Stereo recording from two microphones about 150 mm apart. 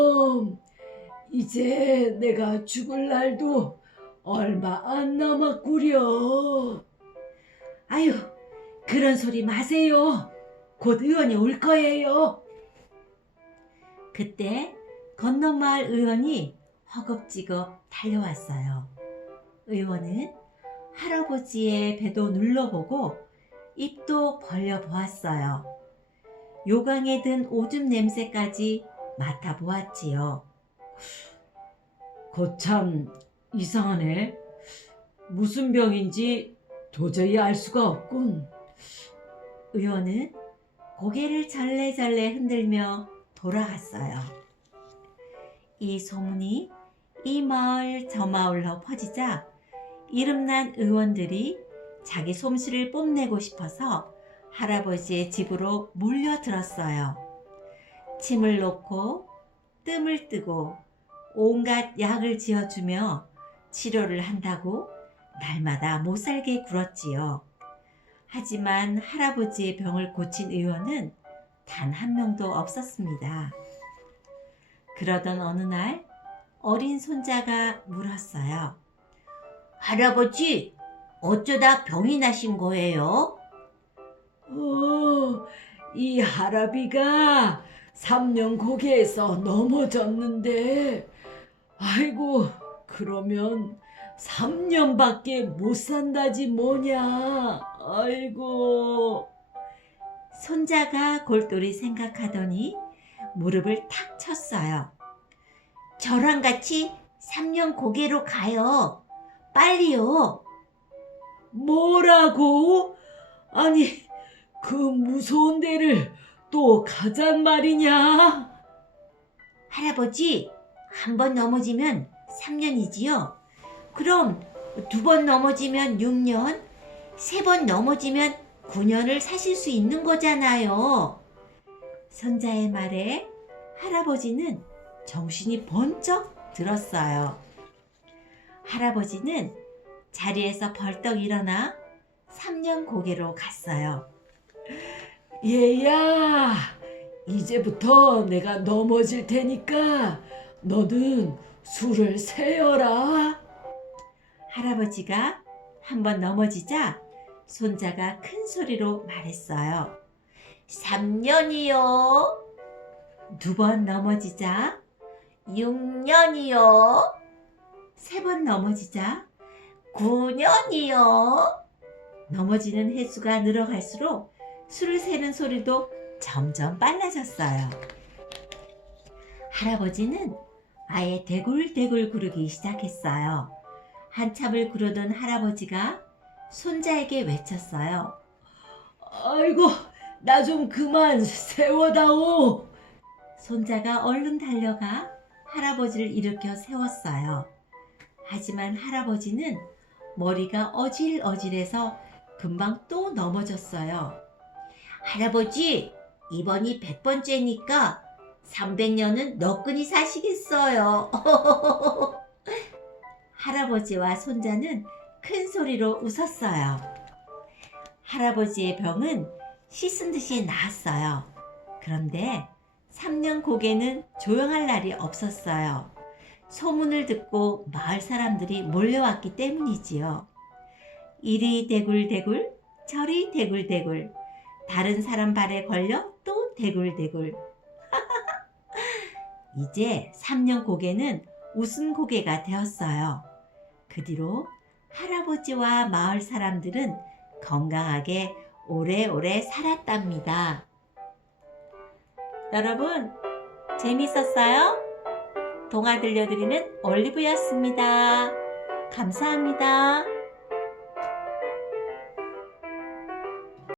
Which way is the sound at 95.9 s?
55° left (ahead or behind).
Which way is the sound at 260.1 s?
10° right (ahead or behind).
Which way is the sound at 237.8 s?
50° left (ahead or behind).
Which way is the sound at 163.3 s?
60° left (ahead or behind).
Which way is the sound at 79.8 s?
55° left (ahead or behind).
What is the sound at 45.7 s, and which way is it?
Speech, 55° left (ahead or behind).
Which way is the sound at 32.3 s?
60° left (ahead or behind).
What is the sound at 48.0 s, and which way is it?
A woman's voice, 55° left (ahead or behind).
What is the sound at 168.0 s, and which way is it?
A woman's voice, 60° left (ahead or behind).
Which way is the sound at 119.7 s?
50° left (ahead or behind).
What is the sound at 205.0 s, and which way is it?
A woman's voice, 60° left (ahead or behind).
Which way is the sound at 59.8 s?
55° left (ahead or behind).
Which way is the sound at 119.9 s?
55° left (ahead or behind).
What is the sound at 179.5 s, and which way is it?
Speech, 55° left (ahead or behind).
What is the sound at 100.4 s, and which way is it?
Speech, 55° left (ahead or behind).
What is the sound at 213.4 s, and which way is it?
A woman's voice, 60° left (ahead or behind).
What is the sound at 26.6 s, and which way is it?
A woman's voice, 65° left (ahead or behind).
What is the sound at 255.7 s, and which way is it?
Speech, 45° left (ahead or behind).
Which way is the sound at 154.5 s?
50° left (ahead or behind).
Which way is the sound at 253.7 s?
50° left (ahead or behind).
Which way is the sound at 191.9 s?
60° left (ahead or behind).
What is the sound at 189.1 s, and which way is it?
Speech, 60° left (ahead or behind).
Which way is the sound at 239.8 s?
55° left (ahead or behind).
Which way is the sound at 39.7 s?
60° left (ahead or behind).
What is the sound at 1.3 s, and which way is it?
Speech, 65° left (ahead or behind).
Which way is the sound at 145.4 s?
55° left (ahead or behind).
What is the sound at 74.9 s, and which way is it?
Speech, 55° left (ahead or behind).